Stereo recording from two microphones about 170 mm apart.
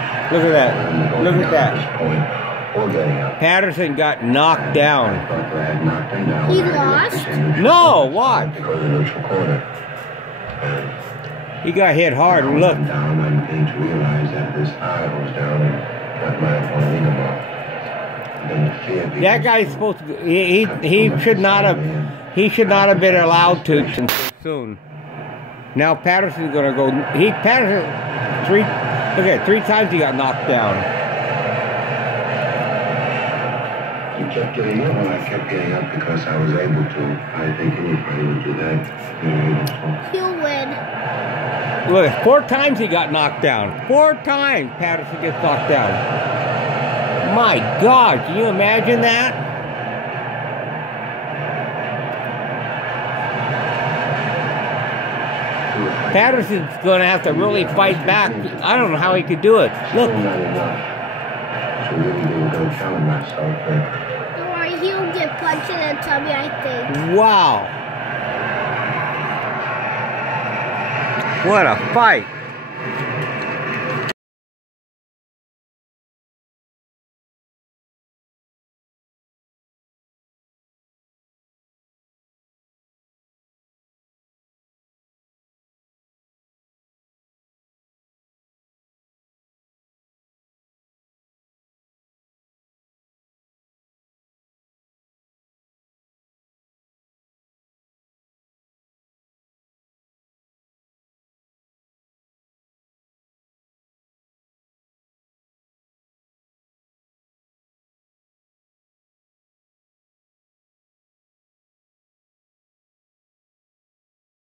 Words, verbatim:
Look at that. Look at that. Patterson got knocked down. He lost? No, watch. He got hit hard. Look. That guy's supposed to. He he, he should not have. He should not have been allowed to soon. Now Patterson's gonna go. He Patterson three. Look at it, three times he got knocked down. You kept getting up, and I kept getting up because I was able to. I think anybody would do that. He'll win. Look, four times he got knocked down. Four times Patterson gets knocked down. My God, can you imagine that? Patterson's going to have to really fight back. I don't know how he could do it. Look. Or he'll get punched in the tummy, I think. Wow. What a fight.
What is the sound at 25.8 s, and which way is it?
A man's voice, 50° left (ahead or behind).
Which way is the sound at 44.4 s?
65° left (ahead or behind).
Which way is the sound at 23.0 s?
35° left (ahead or behind).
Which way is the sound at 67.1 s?
40° left (ahead or behind).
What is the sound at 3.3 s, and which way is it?
A man's voice, 45° left (ahead or behind).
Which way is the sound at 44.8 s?
40° left (ahead or behind).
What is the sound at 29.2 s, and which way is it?
A man's voice, 35° left (ahead or behind).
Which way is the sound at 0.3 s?
35° left (ahead or behind).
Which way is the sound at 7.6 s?
30° left (ahead or behind).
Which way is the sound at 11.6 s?
45° left (ahead or behind).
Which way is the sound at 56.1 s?
45° left (ahead or behind).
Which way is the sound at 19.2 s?
40° left (ahead or behind).